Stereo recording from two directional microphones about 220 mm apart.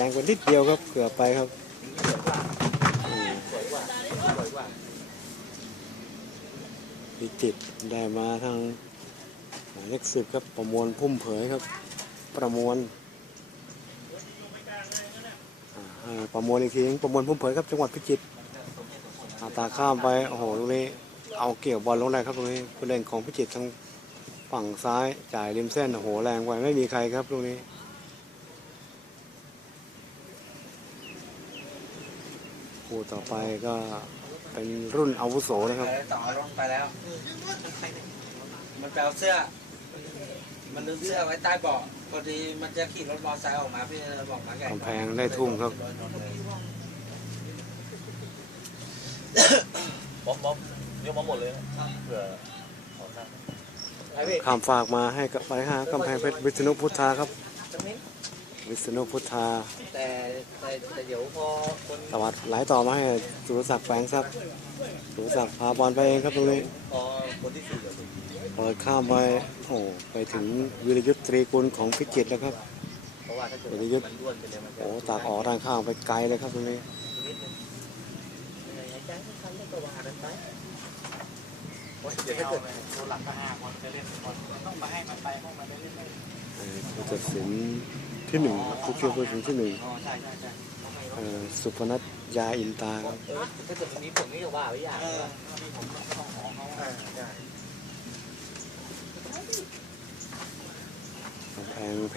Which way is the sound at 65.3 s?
30° left (ahead or behind).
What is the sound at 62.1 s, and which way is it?
Speech, 20° left (ahead or behind).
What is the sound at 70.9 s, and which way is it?
Speech, 45° left (ahead or behind).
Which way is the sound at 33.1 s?
10° right (ahead or behind).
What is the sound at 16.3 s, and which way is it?
Speech, 15° left (ahead or behind).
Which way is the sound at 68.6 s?
45° left (ahead or behind).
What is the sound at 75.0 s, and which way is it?
Speech, 20° left (ahead or behind).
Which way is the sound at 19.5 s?
5° left (ahead or behind).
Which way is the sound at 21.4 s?
Centre (ahead or behind).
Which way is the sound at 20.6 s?
Centre (ahead or behind).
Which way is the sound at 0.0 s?
30° left (ahead or behind).